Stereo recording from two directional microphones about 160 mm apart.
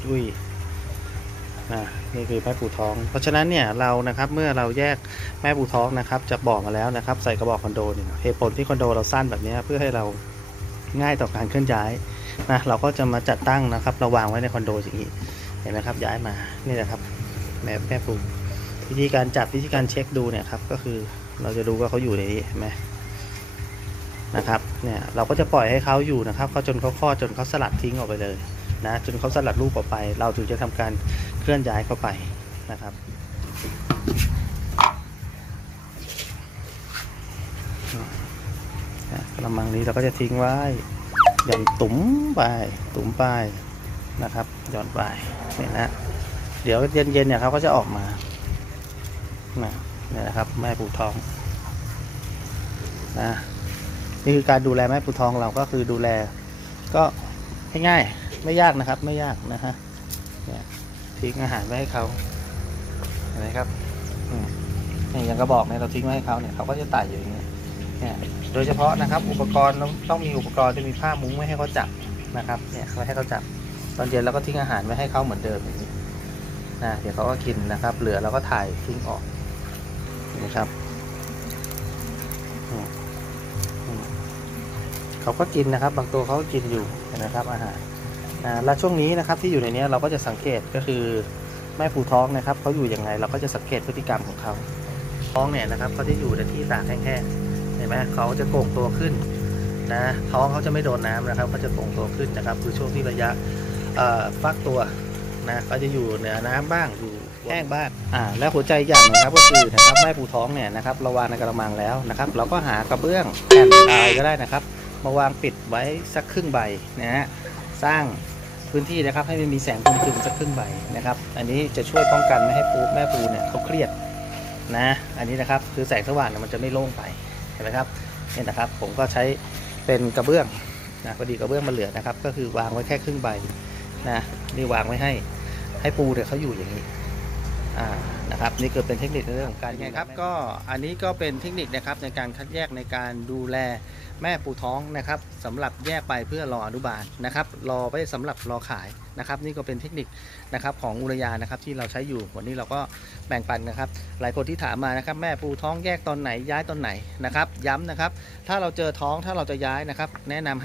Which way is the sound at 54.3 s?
20° left (ahead or behind).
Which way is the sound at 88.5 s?
15° left (ahead or behind).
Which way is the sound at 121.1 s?
Centre (ahead or behind).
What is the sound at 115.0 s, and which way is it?
Speech, centre (ahead or behind).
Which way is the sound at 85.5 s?
10° left (ahead or behind).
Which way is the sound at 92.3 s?
10° left (ahead or behind).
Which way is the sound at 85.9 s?
5° right (ahead or behind).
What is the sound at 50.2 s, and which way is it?
Speech, 10° left (ahead or behind).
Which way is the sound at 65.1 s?
Centre (ahead or behind).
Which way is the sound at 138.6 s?
Centre (ahead or behind).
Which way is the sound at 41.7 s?
25° left (ahead or behind).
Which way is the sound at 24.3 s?
5° left (ahead or behind).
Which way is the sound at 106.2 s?
5° right (ahead or behind).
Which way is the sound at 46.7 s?
15° left (ahead or behind).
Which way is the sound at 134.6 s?
Centre (ahead or behind).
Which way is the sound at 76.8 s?
Centre (ahead or behind).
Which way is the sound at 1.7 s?
Centre (ahead or behind).